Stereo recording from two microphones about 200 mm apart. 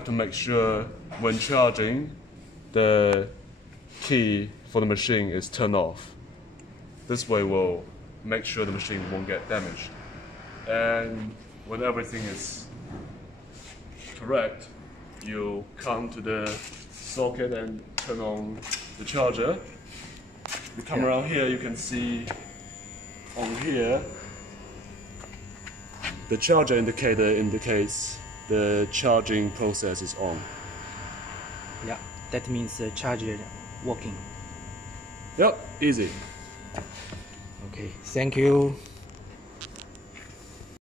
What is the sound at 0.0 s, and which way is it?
Speech, 20° left (ahead or behind).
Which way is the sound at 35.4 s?
50° right (ahead or behind).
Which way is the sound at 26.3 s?
45° right (ahead or behind).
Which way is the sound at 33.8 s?
5° right (ahead or behind).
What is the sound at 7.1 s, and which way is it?
Speech, 20° left (ahead or behind).